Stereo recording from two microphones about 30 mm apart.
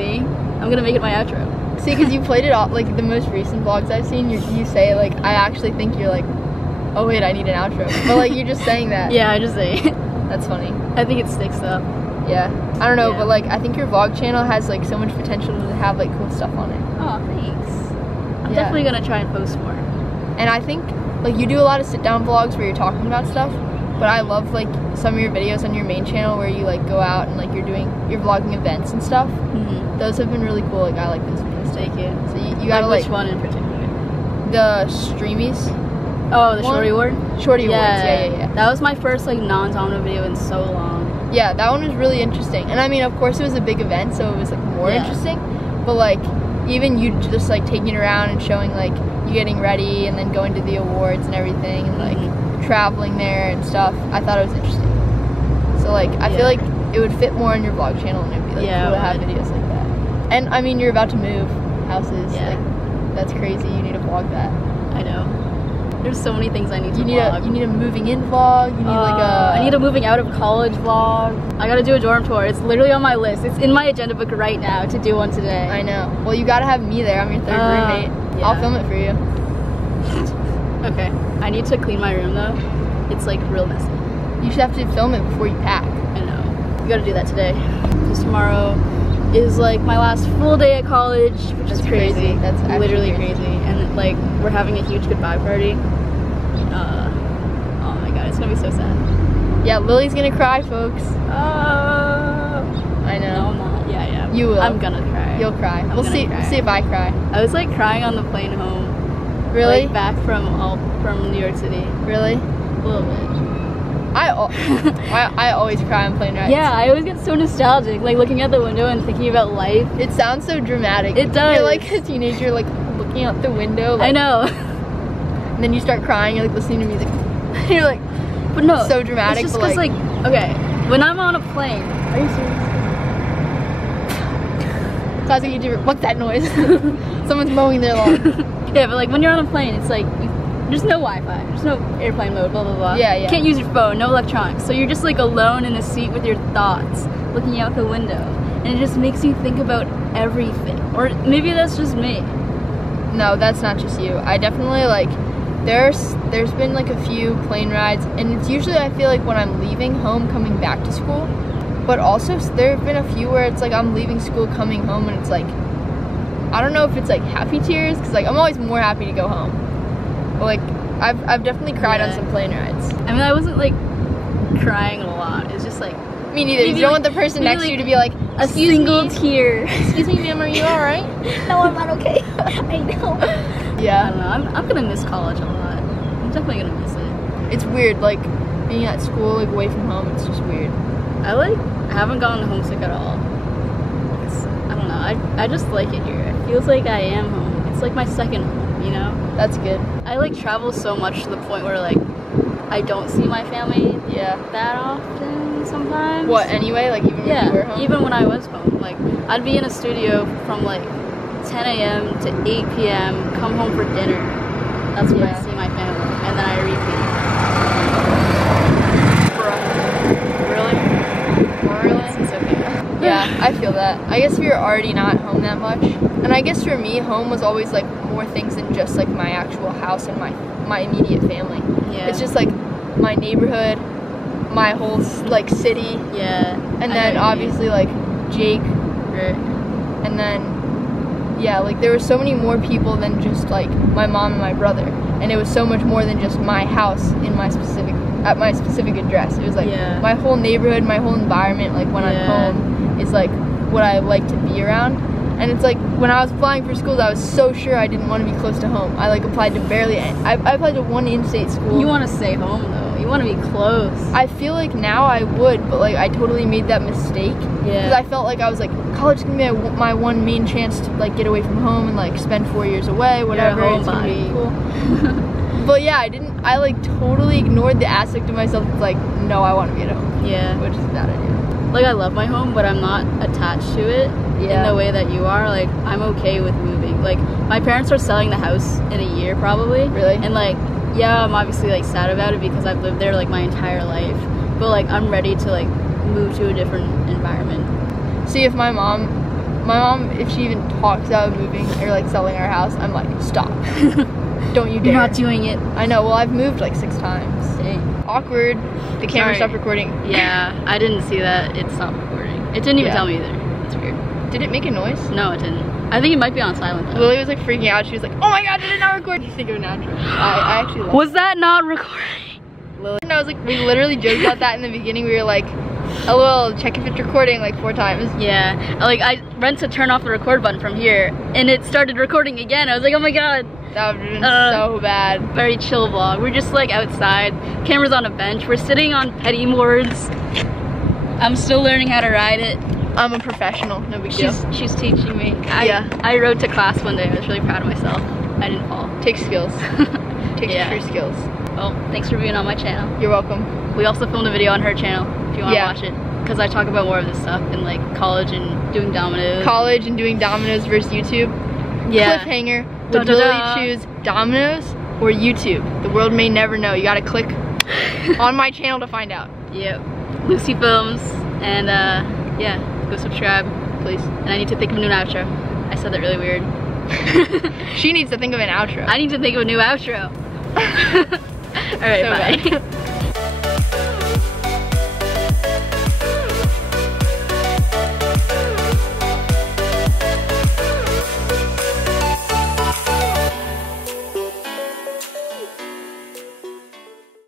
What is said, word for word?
I'm gonna make it my outro. See, because you played it all, like the most recent vlogs I've seen, you, you say like, I actually think you're like, oh wait, I need an outro. But like, you're just saying that. Yeah, I just say it. That's funny. I think it sticks though. Yeah. I don't know, yeah. But like, I think your vlog channel has like so much potential to have like cool stuff on it. Oh, thanks. I'm yeah. definitely gonna try and post more. And I think like you do a lot of sit down vlogs where you're talking about stuff. But I love like some of your videos on your main channel where you like go out and like you're doing, you're vlogging events and stuff. Mm-hmm. Those have been really cool. Like I like those videos. Thank you. So you, you gotta like, which one in particular? The Streamies. Oh, the one? Shorty Ward? Shorty yeah, Wards, yeah, yeah, yeah. That was my first like non-Domino video in so long. Yeah, that one was really interesting. And I mean, of course it was a big event, so it was like more yeah. interesting. But like, even you just like taking it around and showing like you getting ready and then going to the awards and everything and like mm-hmm. traveling there and stuff, I thought it was interesting. So like, I yeah. feel like it would fit more on your vlog channel and it'd be like yeah, cool to have videos like that. And I mean, you're about to move houses. Yeah. Like, that's crazy. You need to vlog that. I know. There's so many things I need to you need vlog. A, you need a moving in vlog. You need uh, like a... I need a moving out of college vlog. I gotta do a dorm tour. It's literally on my list. It's in my agenda book right now to do one today. I know. Well, you gotta have me there. I'm your third uh, roommate. Yeah. I'll film it for you. Okay. I need to clean my room though. It's like real messy. You should have to film it before you pack. I know. You gotta do that today. Because tomorrow is like my last full day at college, which That's is crazy. crazy. That's literally crazy. crazy. And like we're having a huge goodbye party. Uh, oh my god, it's gonna be so sad. Yeah, Lily's gonna cry, folks. Uh, I know. No, I'm not. Yeah, yeah. You will. I'm gonna cry. You'll cry. I'm we'll see. Cry. We'll see if I cry. I was like crying on the plane home. Really? Like, back from all from New York City. Really? A little bit. I, I I always cry on plane rides. Yeah, I always get so nostalgic, like looking out the window and thinking about life. It sounds so dramatic. It does. You're like a teenager, like looking out the window. Like, I know. And then you start crying. You're like listening to music. You're like, but no, so dramatic. It's just because like, like, okay, when I'm on a plane. Are you serious? Classic YouTuber. What's that noise? Someone's mowing their lawn. Yeah, but like when you're on a plane, it's like. You, There's no Wi-Fi, there's no airplane mode, blah, blah, blah. Yeah, yeah. You can't use your phone, no electronics. So you're just like alone in the seat with your thoughts, looking out the window. And it just makes you think about everything. Or maybe that's just me. No, that's not just you. I definitely like, there's there's been like a few plane rides, and it's usually I feel like when I'm leaving home, coming back to school. But also there have been a few where it's like I'm leaving school, coming home, and it's like, I don't know if it's like happy tears, because like I'm always more happy to go home. Like, I've, I've definitely cried yeah. on some plane rides. I mean, I wasn't, like, crying a lot. It's just, like... Me neither. You don't like, want the person next like, to you to be like, a single me? tear. Excuse me, ma'am, are you alright? No, I'm not okay. I know. Yeah. I don't know. I'm, I'm gonna miss college a lot. I'm definitely gonna miss it. It's weird, like, being at school, like, away from home, it's just weird. I, like, haven't gotten homesick at all. It's, I don't know. I, I just like it here. It feels like I am home. It's like my second home. You know? That's good. I like travel so much to the Point where like I don't see my family yeah that often sometimes. What, anyway? Like even when yeah, you were home? Even when I was home. Like I'd be in a studio from like ten A M to eight P M, come home for dinner. That's when yeah. I see my family, and then I repeat. Really? Really? It's okay. Yeah, I feel that. I guess we were already not home that much. And I guess for me, home was always like more things than just like my actual house and my my immediate family. Yeah. It's just like my neighborhood, my whole like city. Yeah. And then obviously like Jake. Right. And then yeah, like there were so many more people than just like my mom and my brother. And it was so much more than just my house in my specific at my specific address. It was like yeah. my whole neighborhood, my whole environment, like when yeah. I'm home is like what I like to be around. And it's like when I was applying for schools, I was so sure I didn't want to be close to home. I like applied to barely I, I applied to one in-state school. You want to stay home though. You want to be close. I feel like now I would, but like I totally made that mistake. Yeah. Because I felt like I was like, college is gonna be my, my one main chance to like get away from home and like spend four years away, whatever. It's gonna be cool. But yeah, I didn't. I like totally ignored the aspect of myself that's like, no, I want to be at home. Yeah. Which is a bad idea. Like I love my home, but I'm not attached to it yeah. in the way that you are. Like I'm okay with moving. Like my parents are selling the house in a year probably. Really? And like yeah, I'm obviously like sad about it because I've lived there like my entire life. But like I'm ready to like move to a different environment. See, if my mom, my mom, if she even talks about moving or like selling our house, I'm like, stop. Don't you dare. You're not doing it. I know. Well, I've moved like six times. Dang. Awkward. The camera Sorry. stopped recording. Yeah, I didn't see that. It stopped recording. It didn't even yeah. tell me either. That's weird. Did it make a noise? No, it didn't. I think it might be on silent though. Lily was like freaking out. She was like, oh my god, did it not record? You think it was natural. I, I actually loved Was it. that not recording? Lily. And I was like, we literally joked about that in the beginning. We were like, lol, check if it's recording like four times. Yeah. Like I went to turn off the record button from here and it started recording again. I was like, oh my god. That would have been uh, so bad. Very chill vlog. We're just like outside. Camera's on a bench. We're sitting on pedimoords. I'm still learning how to ride it. I'm a professional. No big deal. She's, she's teaching me. I, yeah. I rode to class one day. I was really proud of myself. I didn't fall. Takes skills. Takes yeah. true skills. Well, thanks for being on my channel. You're welcome. We also filmed a video on her channel if you want to yeah. watch it. Because I talk about more of this stuff in like college and doing Domino's. College and doing Domino's versus YouTube. Yeah. Cliffhanger. Would Lily choose Domino's or YouTube? The world may never know. You gotta click on my channel to find out. Yep. Lucy Films. And uh, yeah, go subscribe, please. And I need to think of a new outro. I said that really weird. She needs to think of an outro. I need to think of a new outro. Alright, so bye.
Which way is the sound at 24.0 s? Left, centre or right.
Centre.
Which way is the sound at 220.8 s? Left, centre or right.
Right.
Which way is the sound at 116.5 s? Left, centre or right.
Centre.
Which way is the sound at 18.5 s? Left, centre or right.
Centre.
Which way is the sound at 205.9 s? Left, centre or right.
Centre.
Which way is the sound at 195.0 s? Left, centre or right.
Centre.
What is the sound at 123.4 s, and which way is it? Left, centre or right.
Speech, centre.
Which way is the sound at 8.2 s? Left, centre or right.
Centre.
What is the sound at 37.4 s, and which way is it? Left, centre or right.
Speech, centre.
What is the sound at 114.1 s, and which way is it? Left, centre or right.
Speech, centre.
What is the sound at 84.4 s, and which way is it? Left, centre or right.
Speech, centre.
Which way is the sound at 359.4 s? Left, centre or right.
Right.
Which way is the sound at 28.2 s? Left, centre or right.
Centre.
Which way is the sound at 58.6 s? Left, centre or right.
Centre.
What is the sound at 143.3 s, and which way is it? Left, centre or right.
Speech, centre.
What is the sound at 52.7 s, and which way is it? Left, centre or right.
Speech, centre.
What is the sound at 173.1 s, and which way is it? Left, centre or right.
A woman's voice, centre.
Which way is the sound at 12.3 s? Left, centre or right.
Right.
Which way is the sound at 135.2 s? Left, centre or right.
Centre.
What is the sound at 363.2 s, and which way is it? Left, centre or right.
Speech, centre.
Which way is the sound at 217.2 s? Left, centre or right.
Left.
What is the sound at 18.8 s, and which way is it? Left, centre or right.
Speech, centre.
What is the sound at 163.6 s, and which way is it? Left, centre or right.
Speech, centre.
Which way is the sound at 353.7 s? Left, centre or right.
Centre.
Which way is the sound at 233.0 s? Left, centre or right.
Centre.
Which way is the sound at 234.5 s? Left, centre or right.
Centre.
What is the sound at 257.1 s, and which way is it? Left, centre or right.
Speech, centre.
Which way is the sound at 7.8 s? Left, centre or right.
Centre.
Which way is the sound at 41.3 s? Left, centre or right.
Centre.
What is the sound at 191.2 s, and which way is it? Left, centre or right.
Speech, centre.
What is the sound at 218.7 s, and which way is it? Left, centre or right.
Vehicle, right.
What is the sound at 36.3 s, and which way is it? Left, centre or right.
Speech, centre.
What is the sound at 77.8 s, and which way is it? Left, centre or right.
Speech, centre.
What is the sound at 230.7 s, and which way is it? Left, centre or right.
Speech, right.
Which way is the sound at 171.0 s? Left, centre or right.
Centre.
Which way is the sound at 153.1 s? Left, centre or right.
Centre.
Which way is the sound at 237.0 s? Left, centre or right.
Centre.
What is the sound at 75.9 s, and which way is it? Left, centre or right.
Speech, centre.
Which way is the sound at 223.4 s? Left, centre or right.
Right.